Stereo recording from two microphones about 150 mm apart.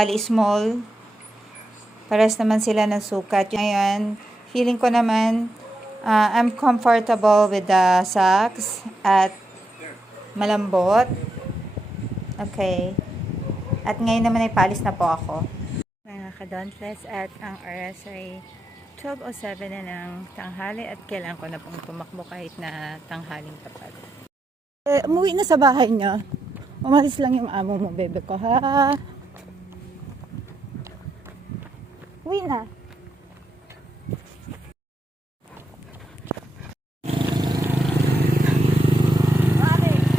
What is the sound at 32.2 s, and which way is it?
Speech, 25° right (ahead or behind).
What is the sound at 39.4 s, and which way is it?
Vehicle, 20° right (ahead or behind).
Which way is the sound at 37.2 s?
30° right (ahead or behind).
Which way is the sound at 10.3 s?
5° right (ahead or behind).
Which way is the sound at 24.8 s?
20° right (ahead or behind).